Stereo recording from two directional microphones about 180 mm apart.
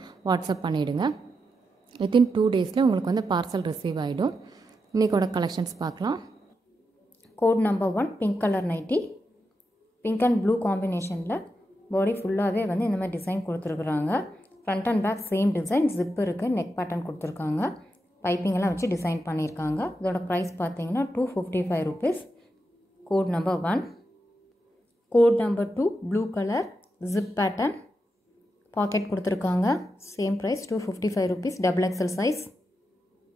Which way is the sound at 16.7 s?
15° left (ahead or behind).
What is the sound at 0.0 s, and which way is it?
A woman's voice, 20° right (ahead or behind).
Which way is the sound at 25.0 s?
5° left (ahead or behind).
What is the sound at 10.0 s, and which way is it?
A woman's voice, 15° left (ahead or behind).